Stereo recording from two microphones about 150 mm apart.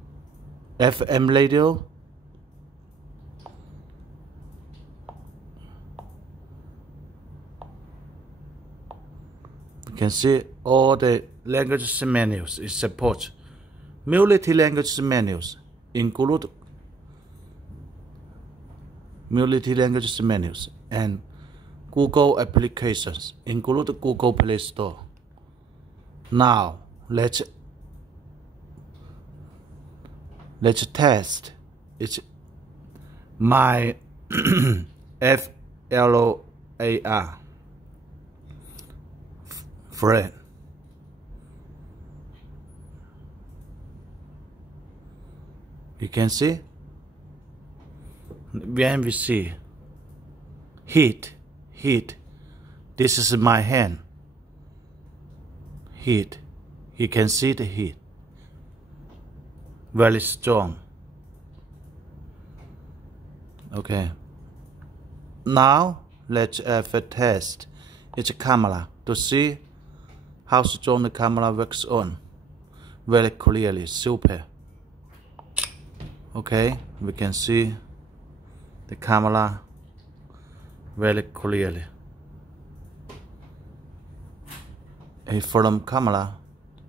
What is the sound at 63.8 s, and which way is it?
Speech, 25° right (ahead or behind).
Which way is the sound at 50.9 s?
15° right (ahead or behind).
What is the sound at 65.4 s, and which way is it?
Speech, 25° right (ahead or behind).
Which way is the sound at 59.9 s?
10° right (ahead or behind).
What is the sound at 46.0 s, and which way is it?
Speech, 25° right (ahead or behind).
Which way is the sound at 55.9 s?
25° right (ahead or behind).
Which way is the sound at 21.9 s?
30° right (ahead or behind).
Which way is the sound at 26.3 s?
30° right (ahead or behind).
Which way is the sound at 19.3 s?
30° right (ahead or behind).